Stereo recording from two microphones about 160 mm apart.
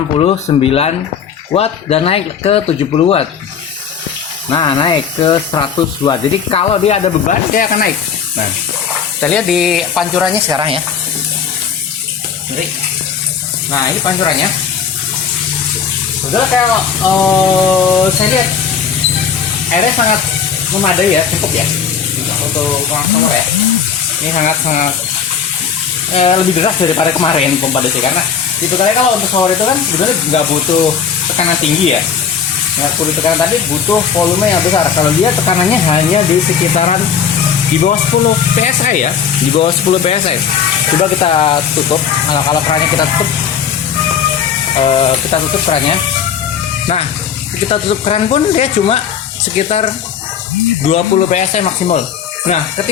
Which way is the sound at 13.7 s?
25° left (ahead or behind).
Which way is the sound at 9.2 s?
Centre (ahead or behind).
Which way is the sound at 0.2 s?
35° left (ahead or behind).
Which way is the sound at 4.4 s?
30° left (ahead or behind).